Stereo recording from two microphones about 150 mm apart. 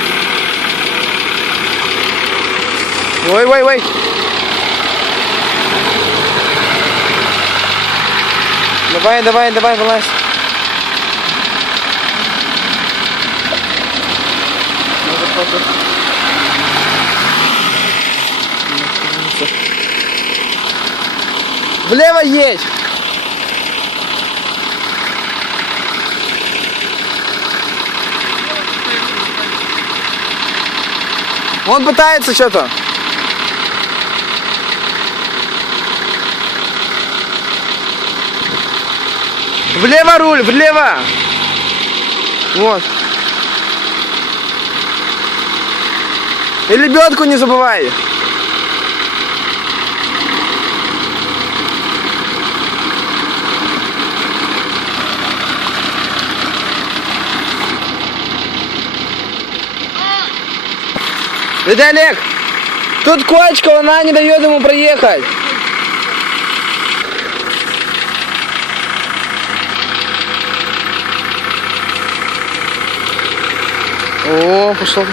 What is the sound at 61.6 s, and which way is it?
Speech, centre (ahead or behind).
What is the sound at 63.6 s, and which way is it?
Speech, 30° right (ahead or behind).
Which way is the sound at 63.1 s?
20° right (ahead or behind).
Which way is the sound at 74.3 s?
5° right (ahead or behind).